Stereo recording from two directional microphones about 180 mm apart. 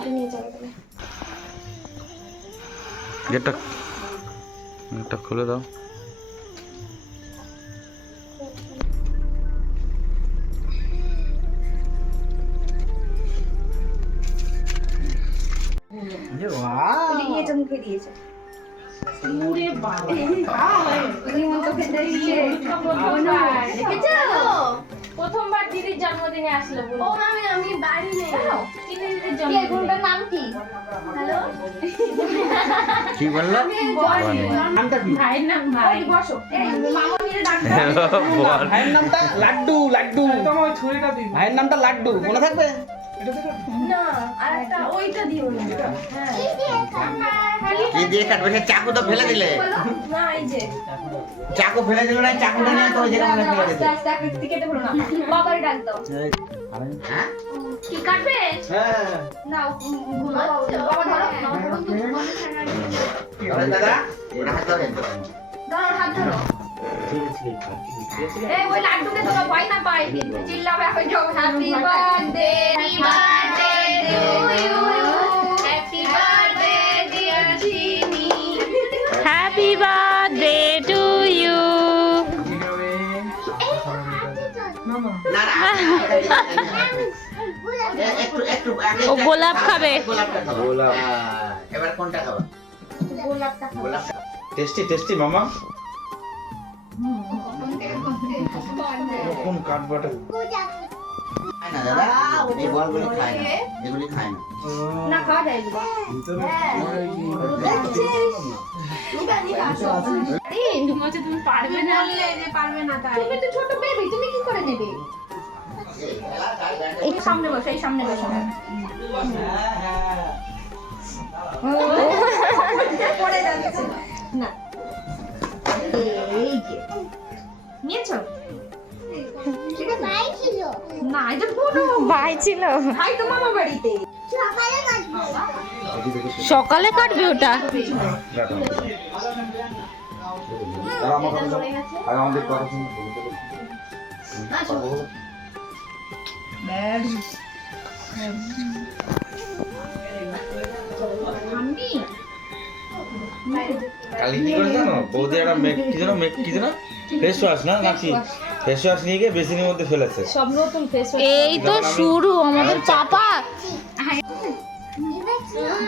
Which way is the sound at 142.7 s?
Centre (ahead or behind).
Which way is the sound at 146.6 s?
Centre (ahead or behind).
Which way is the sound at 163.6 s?
10° right (ahead or behind).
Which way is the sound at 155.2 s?
55° right (ahead or behind).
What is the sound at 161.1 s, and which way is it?
A woman's voice, centre (ahead or behind).